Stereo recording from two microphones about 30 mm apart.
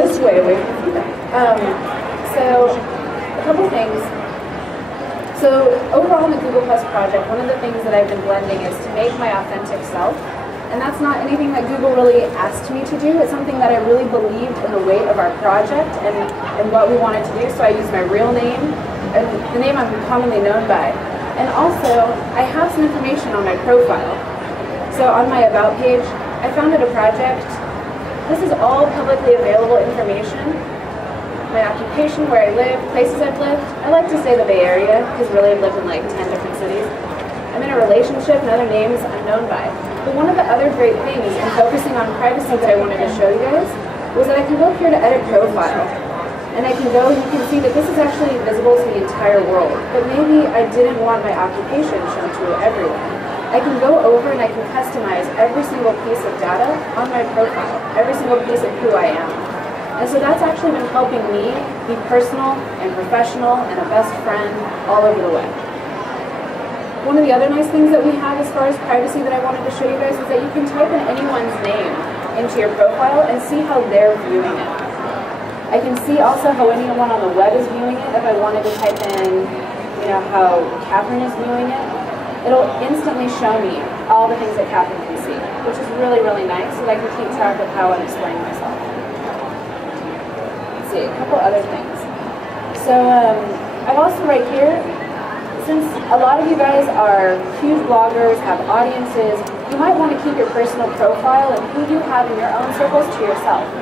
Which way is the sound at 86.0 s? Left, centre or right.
Centre.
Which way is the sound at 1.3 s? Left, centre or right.
Centre.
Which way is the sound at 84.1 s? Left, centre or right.
Centre.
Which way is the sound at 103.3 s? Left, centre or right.
Centre.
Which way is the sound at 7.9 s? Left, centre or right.
Centre.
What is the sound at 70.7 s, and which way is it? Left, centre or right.
A woman's voice, centre.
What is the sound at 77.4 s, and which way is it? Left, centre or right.
A woman's voice, centre.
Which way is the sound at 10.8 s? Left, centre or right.
Centre.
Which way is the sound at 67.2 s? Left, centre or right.
Centre.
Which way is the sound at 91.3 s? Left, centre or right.
Centre.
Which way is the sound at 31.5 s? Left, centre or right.
Centre.